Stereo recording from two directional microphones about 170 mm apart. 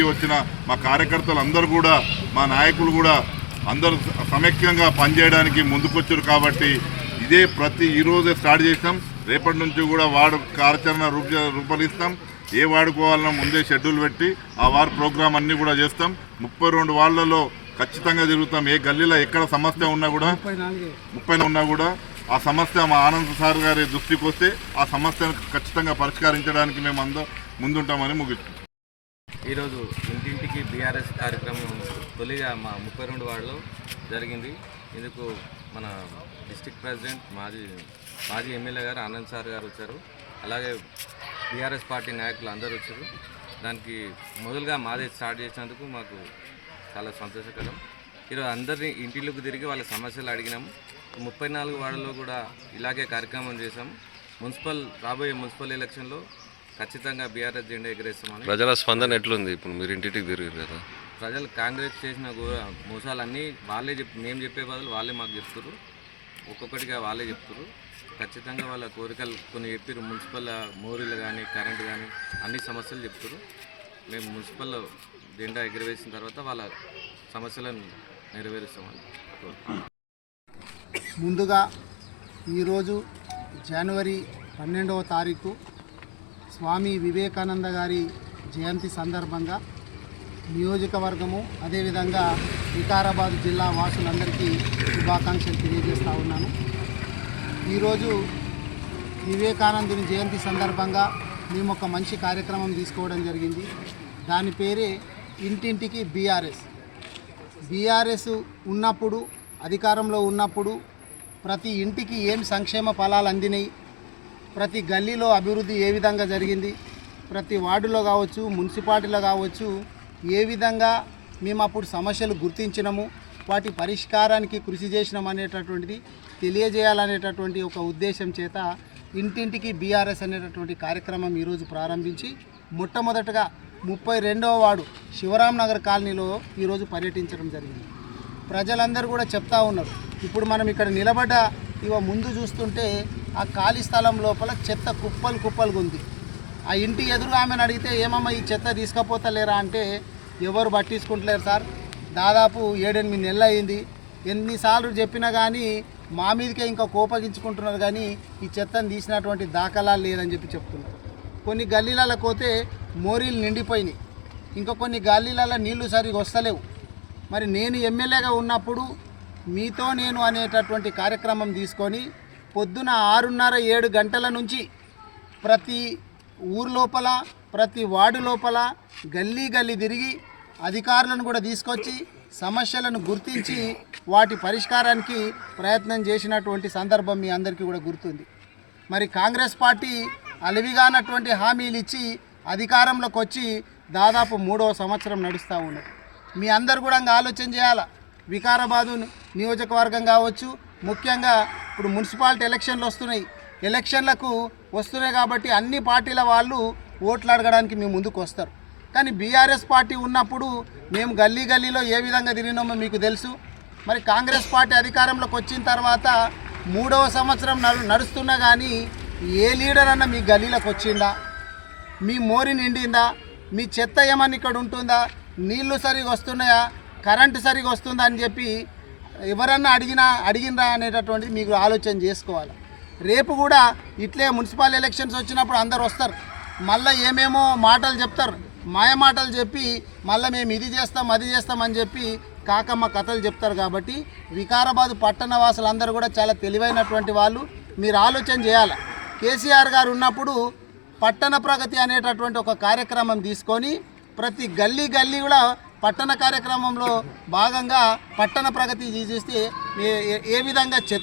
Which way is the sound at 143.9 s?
5° left (ahead or behind).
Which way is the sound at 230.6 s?
20° right (ahead or behind).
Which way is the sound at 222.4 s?
25° right (ahead or behind).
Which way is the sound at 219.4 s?
25° right (ahead or behind).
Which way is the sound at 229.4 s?
5° left (ahead or behind).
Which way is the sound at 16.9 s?
20° right (ahead or behind).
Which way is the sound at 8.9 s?
15° right (ahead or behind).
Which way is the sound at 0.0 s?
15° right (ahead or behind).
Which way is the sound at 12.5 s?
15° right (ahead or behind).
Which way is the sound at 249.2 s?
Centre (ahead or behind).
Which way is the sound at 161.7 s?
Centre (ahead or behind).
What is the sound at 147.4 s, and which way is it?
Speech, centre (ahead or behind).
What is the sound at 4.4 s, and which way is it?
A man's voice, 10° right (ahead or behind).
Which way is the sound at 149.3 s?
5° right (ahead or behind).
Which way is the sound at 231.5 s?
5° left (ahead or behind).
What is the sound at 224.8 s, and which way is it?
Speech, centre (ahead or behind).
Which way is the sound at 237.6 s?
5° right (ahead or behind).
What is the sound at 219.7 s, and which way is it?
Speech, centre (ahead or behind).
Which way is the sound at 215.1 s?
5° left (ahead or behind).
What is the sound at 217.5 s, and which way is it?
Speech, 10° right (ahead or behind).